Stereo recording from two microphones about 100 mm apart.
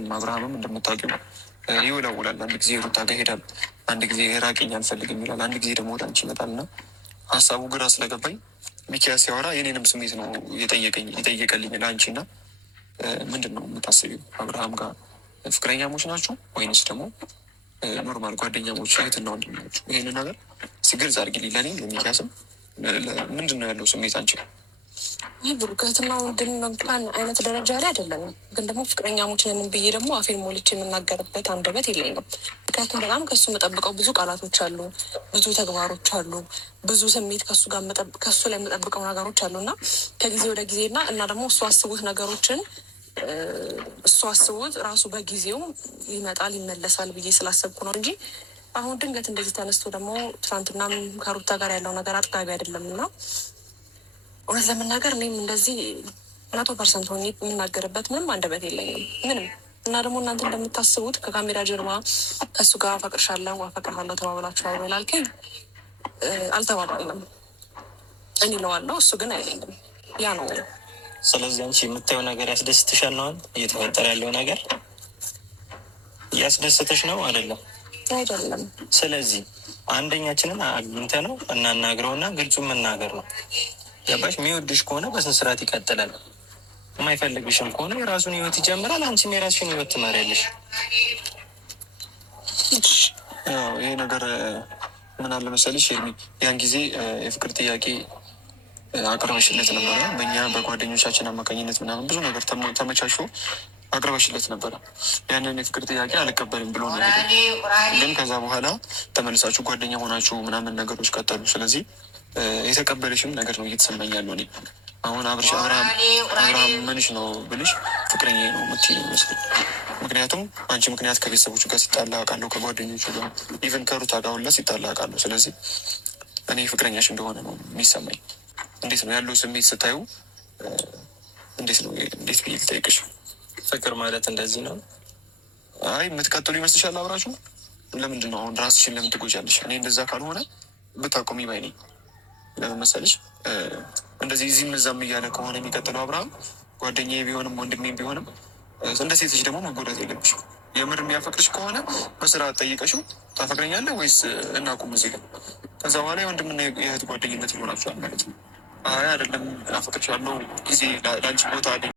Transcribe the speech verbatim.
አብርሃምም እንደምታውቂው ይወላውላል። አንድ ጊዜ ሩታ ጋር ሄዳል፣ አንድ ጊዜ ራቀኝ አልፈልግም ይላል፣ አንድ ጊዜ ደግሞ ወደ አንቺ ይመጣል እና ሀሳቡ ግራ ስለገባኝ ሚኪያስ ሲያወራ የኔንም ስሜት ነው የጠየቀኝ የጠየቀልኝ ለአንቺ እና ምንድን ነው የምታስቢው? አብርሃም ጋር ፍቅረኛሞች ናቸው ወይንስ ደግሞ ኖርማል ጓደኛሞች እህትና ወንድም ናቸው? ይህንን ነገር ሲግልጽ አድርጊልኝ ለእኔ ለሚኪያስም። ምንድን ነው ያለው ስሜት አንቺ? ይህ ብሩከትና ወንድም መምጣን አይነት ደረጃ ላይ አይደለም፣ ግን ደግሞ ፍቅረኛሞች ነን ብዬ ደግሞ አፌን ሞልቼ የምናገርበት አንደበት የለኝም። ምክንያቱም በጣም ከሱ የምጠብቀው ብዙ ቃላቶች አሉ፣ ብዙ ተግባሮች አሉ፣ ብዙ ስሜት ከሱ ጋር ከሱ ላይ የምጠብቀው ነገሮች አሉ እና ከጊዜ ወደ ጊዜ እና እና ደግሞ እሱ አስቡት ነገሮችን እሱ አስቡት ራሱ በጊዜው ይመጣል ይመለሳል ብዬ ስላሰብኩ ነው እንጂ አሁን ድንገት እንደዚህ ተነስቶ ደግሞ ትናንትናም ከሩታ ጋር ያለው ነገር አጥጋቢ አይደለም እና እውነት ለመናገር እኔም እንደዚህ መቶ ፐርሰንት ሆኜ የምናገርበት ምንም አንደበት የለኝም ምንም። እና ደግሞ እናንተ እንደምታስቡት ከካሜራ ጀርባ ከእሱ ጋር አፈቅርሻለሁ አፈቅርሃለሁ ተባብላችኋል በላልከኝ አልተባባልንም። እኔ እለዋለሁ እሱ ግን አይለኝም። ያ ነው። ስለዚህ አንቺ የምታየው ነገር ያስደስትሻል ነው? እየተፈጠረ ያለው ነገር ያስደስተሽ ነው አይደለም? አይደለም። ስለዚህ አንደኛችንን አግኝተ ነው እናናግረውና ግልጹ መናገር ነው። ገባሽ? የሚወድሽ ከሆነ በስነ ስርዓት ይቀጥላል። የማይፈልግሽም ከሆነ የራሱን ህይወት ይጀምራል። አንቺም የራስሽን ህይወት ትመሪያለሽ። ይሄ ነገር ምን አለ መሰለሽ ሄርሚ፣ ያን ጊዜ የፍቅር ጥያቄ አቅርበሽለት ነበረ። በእኛ በጓደኞቻችን አማካኝነት ምናምን ብዙ ነገር ተመቻችቶ አቅርበሽለት ነበረ። ያንን የፍቅር ጥያቄ አልቀበልም ብሎ ነው ግን ከዛ በኋላ ተመልሳችሁ ጓደኛ ሆናችሁ ምናምን ነገሮች ቀጠሉ። ስለዚህ የተቀበለሽም ነገር ነው እየተሰማኝ ያለው። እኔ አሁን አብርሽ አብርሃም አብርሃም ምንሽ ነው ብልሽ ፍቅረኛ ነው የምትይኝ ይመስል። ምክንያቱም አንቺ ምክንያት ከቤተሰቦቹ ጋር ሲጣላ አውቃለሁ፣ ከጓደኞቹ ጋር ኢቨን ከሩታ ጋር ሁላ ሲጣላ አውቃለሁ። ስለዚህ እኔ ፍቅረኛሽ እንደሆነ ነው የሚሰማኝ። እንዴት ነው ያለው ስሜት ስታዩ? እንዴት ነው እንዴት ብዬ ልጠይቅሽ? ፍቅር ማለት እንደዚህ ነው? አይ የምትቀጥሉ ይመስልሻል አብራችሁ? ለምንድን ነው አሁን ራስሽን ለምን ትጎጃለሽ? እኔ እንደዛ ካልሆነ ብታቆሚ ባይ ነኝ። ለምን መሰለሽ እንደዚህ እዚህም እዛም እያለ ከሆነ የሚቀጥለው አብርሃም ጓደኛዬ ቢሆንም ወንድሜም ቢሆንም እንደ ሴት ልጅ ደግሞ መጎዳት የለብሽም። የምር የሚያፈቅርሽ ከሆነ በስርዓት ጠይቀሽው ታፈቅረኛለህ ወይስ እናቁም እዚህ ጋር። ከዛ በኋላ የወንድምና የእህት ጓደኝነት ይሆናችኋል ማለት ነው። አይ አይደለም አፈቅርሻለሁ ጊዜ ለአንቺ ቦታ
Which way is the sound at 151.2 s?
60° left (ahead or behind).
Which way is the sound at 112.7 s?
25° left (ahead or behind).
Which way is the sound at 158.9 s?
20° left (ahead or behind).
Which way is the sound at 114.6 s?
25° left (ahead or behind).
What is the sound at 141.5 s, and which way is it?
Speech, 10° right (ahead or behind).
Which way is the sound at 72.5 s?
70° left (ahead or behind).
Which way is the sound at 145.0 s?
60° left (ahead or behind).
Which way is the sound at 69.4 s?
60° left (ahead or behind).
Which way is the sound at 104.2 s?
10° right (ahead or behind).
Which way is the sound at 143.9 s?
10° right (ahead or behind).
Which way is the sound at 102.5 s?
55° left (ahead or behind).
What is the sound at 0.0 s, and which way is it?
Speech, 35° left (ahead or behind).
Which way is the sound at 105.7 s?
40° left (ahead or behind).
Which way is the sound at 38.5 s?
40° left (ahead or behind).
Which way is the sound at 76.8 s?
25° left (ahead or behind).